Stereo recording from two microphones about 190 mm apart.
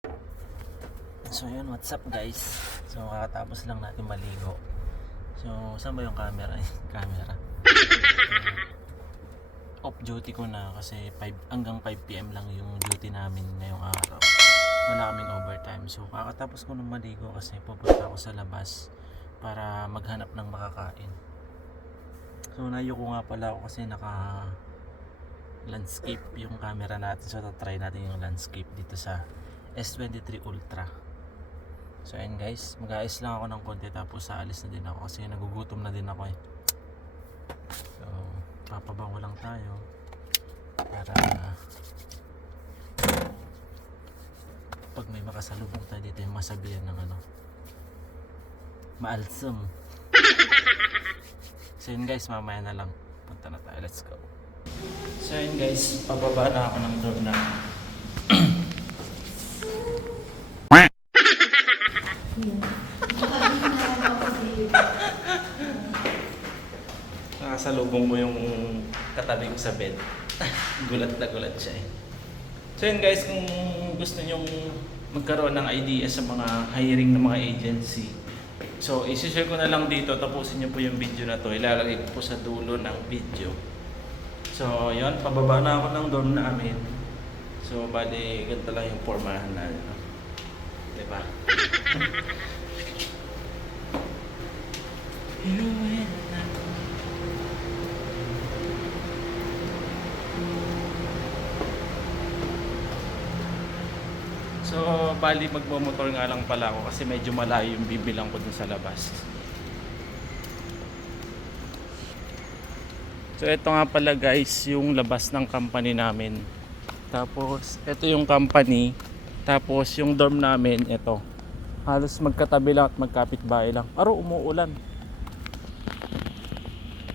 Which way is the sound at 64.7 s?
5° right (ahead or behind).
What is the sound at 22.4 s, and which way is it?
Speech, centre (ahead or behind).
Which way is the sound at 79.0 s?
5° right (ahead or behind).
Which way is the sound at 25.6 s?
Centre (ahead or behind).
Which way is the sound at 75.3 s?
5° right (ahead or behind).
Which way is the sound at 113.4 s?
10° right (ahead or behind).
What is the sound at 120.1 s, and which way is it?
Speech, 20° left (ahead or behind).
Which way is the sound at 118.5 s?
10° right (ahead or behind).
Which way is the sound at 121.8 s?
15° left (ahead or behind).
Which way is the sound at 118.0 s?
35° right (ahead or behind).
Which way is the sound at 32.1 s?
Centre (ahead or behind).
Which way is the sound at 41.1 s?
55° right (ahead or behind).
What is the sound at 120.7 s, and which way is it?
Speech, 40° left (ahead or behind).